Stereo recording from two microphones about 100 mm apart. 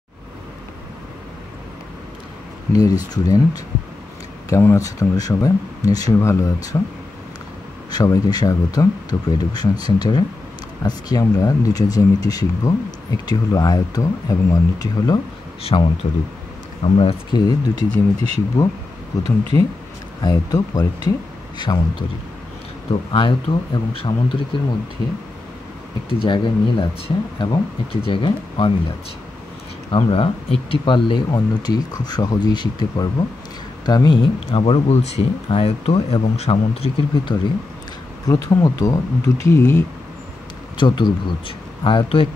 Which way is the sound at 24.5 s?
55° left (ahead or behind).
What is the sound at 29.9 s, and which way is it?
Speech, 65° left (ahead or behind).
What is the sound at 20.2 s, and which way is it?
Speech, 40° left (ahead or behind).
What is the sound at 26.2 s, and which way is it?
Speech, 55° left (ahead or behind).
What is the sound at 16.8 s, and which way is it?
Speech, 90° left.